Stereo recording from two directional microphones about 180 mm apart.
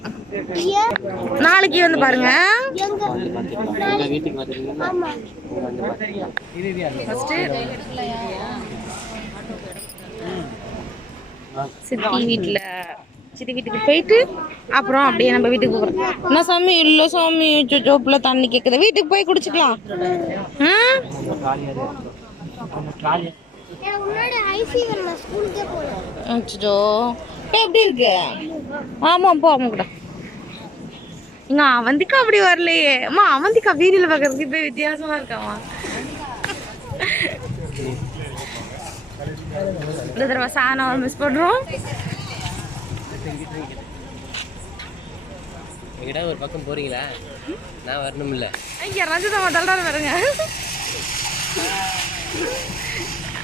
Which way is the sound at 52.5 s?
55° left (ahead or behind).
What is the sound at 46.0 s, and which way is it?
Speech, 65° left (ahead or behind).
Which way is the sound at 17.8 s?
35° left (ahead or behind).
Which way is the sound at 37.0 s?
10° left (ahead or behind).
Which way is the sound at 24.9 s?
15° left (ahead or behind).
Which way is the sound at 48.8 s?
5° left (ahead or behind).